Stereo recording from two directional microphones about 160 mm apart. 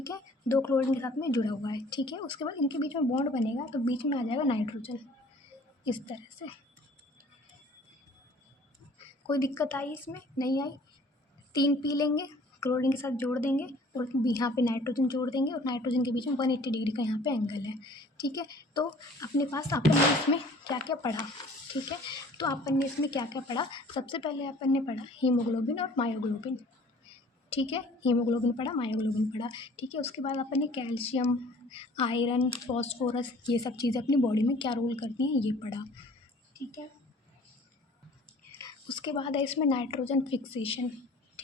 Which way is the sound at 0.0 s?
20° left (ahead or behind).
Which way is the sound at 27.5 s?
35° left (ahead or behind).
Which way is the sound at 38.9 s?
30° left (ahead or behind).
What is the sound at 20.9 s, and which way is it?
A woman's voice, 25° left (ahead or behind).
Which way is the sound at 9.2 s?
20° left (ahead or behind).